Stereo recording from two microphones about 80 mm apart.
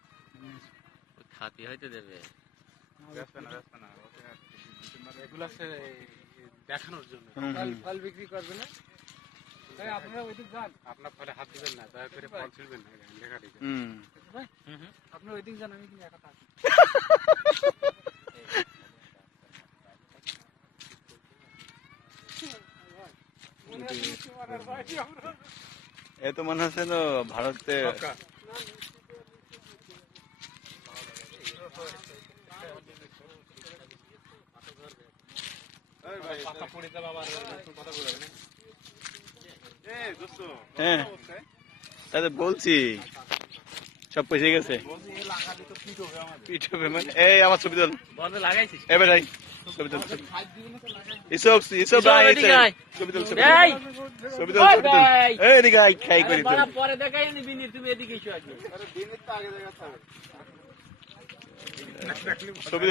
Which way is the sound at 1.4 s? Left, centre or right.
Centre.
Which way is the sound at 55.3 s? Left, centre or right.
Left.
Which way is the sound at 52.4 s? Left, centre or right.
Centre.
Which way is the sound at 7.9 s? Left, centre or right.
Right.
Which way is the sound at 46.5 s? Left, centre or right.
Left.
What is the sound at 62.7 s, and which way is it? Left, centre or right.
A man's voice, left.